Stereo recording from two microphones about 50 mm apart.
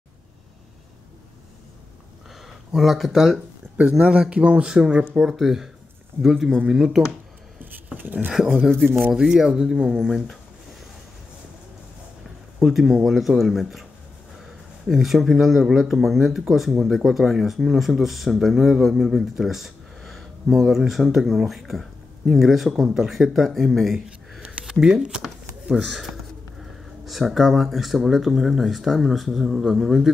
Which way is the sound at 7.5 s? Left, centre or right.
Right.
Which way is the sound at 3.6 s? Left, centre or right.
Centre.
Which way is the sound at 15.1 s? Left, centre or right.
Centre.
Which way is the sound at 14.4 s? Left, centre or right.
Centre.